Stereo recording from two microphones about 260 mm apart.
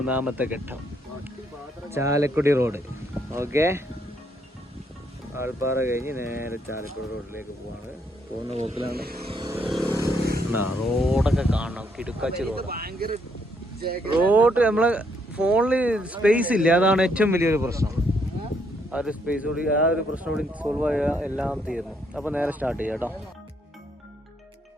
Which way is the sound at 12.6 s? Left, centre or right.
Right.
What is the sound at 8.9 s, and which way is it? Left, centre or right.
Speech, right.